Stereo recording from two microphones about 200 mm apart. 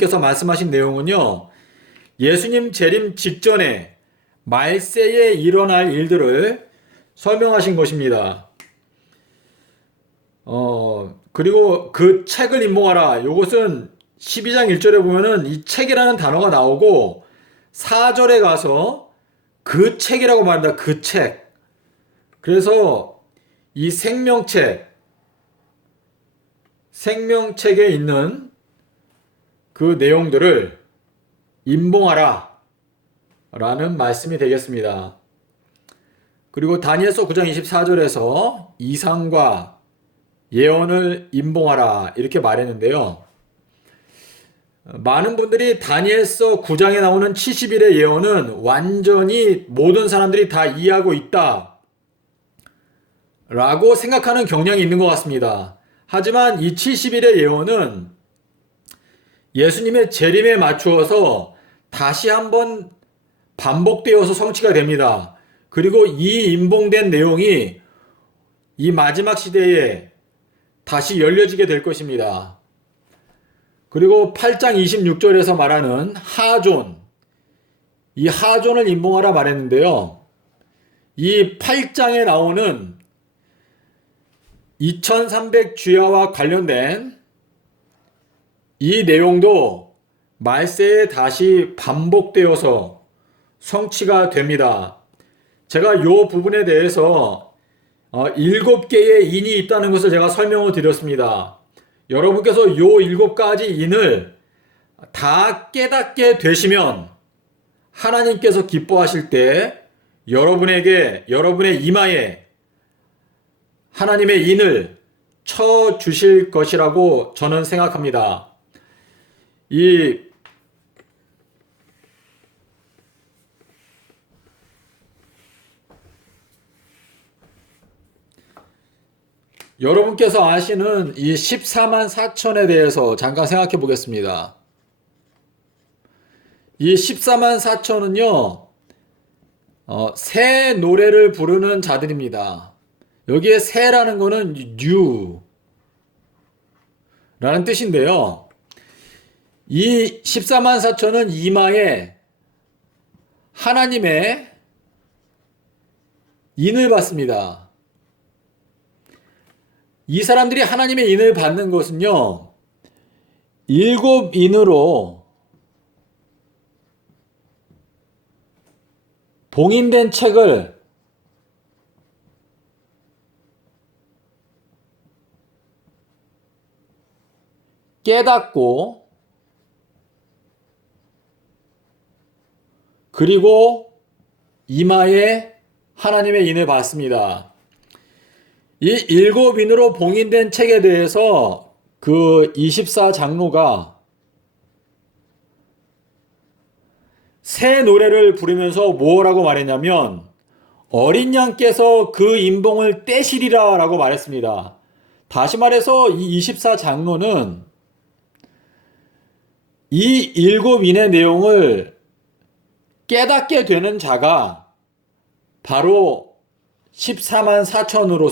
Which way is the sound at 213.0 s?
35° right (ahead or behind).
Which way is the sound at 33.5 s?
55° right (ahead or behind).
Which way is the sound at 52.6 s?
50° right (ahead or behind).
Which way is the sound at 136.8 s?
45° right (ahead or behind).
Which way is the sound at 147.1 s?
45° right (ahead or behind).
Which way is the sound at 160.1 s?
45° right (ahead or behind).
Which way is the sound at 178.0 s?
30° right (ahead or behind).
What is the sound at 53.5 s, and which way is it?
Speech, 55° right (ahead or behind).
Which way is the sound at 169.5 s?
30° right (ahead or behind).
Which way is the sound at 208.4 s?
40° right (ahead or behind).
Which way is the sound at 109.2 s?
55° right (ahead or behind).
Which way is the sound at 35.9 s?
55° right (ahead or behind).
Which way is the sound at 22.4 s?
55° right (ahead or behind).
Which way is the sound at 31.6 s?
55° right (ahead or behind).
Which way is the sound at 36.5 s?
55° right (ahead or behind).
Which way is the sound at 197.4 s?
45° right (ahead or behind).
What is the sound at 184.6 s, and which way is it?
Speech, 40° right (ahead or behind).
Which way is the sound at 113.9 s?
55° right (ahead or behind).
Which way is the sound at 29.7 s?
50° right (ahead or behind).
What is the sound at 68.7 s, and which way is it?
Speech, 50° right (ahead or behind).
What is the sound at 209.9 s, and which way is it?
Speech, 40° right (ahead or behind).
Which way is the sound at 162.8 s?
40° right (ahead or behind).